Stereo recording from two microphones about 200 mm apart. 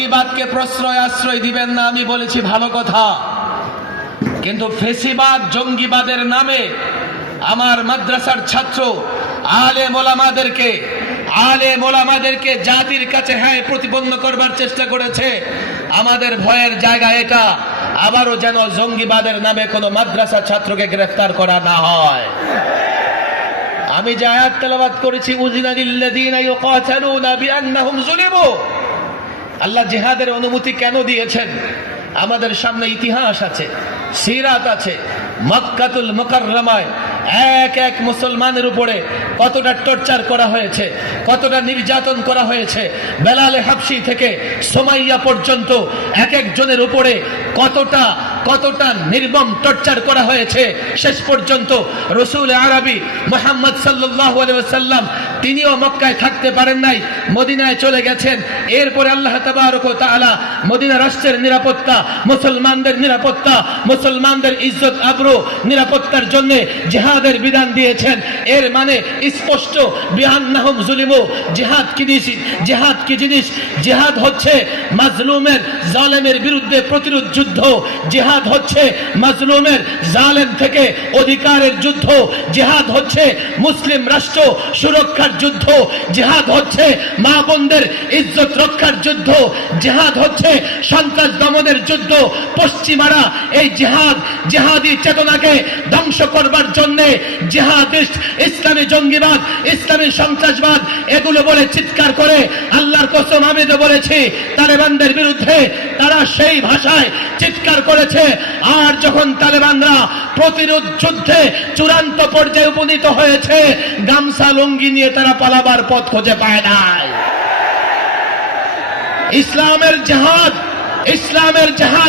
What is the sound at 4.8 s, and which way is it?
A man's voice, 25° right (ahead or behind).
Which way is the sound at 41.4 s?
40° right (ahead or behind).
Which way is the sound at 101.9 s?
40° right (ahead or behind).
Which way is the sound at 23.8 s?
35° right (ahead or behind).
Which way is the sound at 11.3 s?
35° right (ahead or behind).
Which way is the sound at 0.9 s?
25° right (ahead or behind).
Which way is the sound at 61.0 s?
45° right (ahead or behind).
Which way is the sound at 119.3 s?
40° right (ahead or behind).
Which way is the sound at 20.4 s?
35° right (ahead or behind).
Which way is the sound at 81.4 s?
35° right (ahead or behind).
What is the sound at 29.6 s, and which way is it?
A man's voice, 40° right (ahead or behind).